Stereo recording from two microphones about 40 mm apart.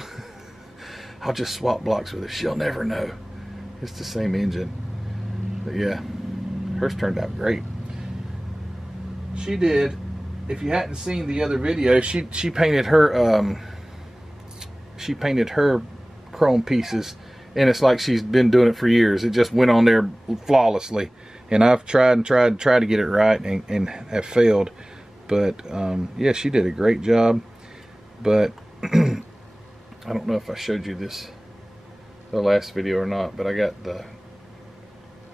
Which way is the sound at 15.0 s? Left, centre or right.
Centre.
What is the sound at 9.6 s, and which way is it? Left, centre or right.
A man's voice, centre.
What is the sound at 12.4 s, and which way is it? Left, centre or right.
Speech, centre.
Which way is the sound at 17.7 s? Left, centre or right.
Centre.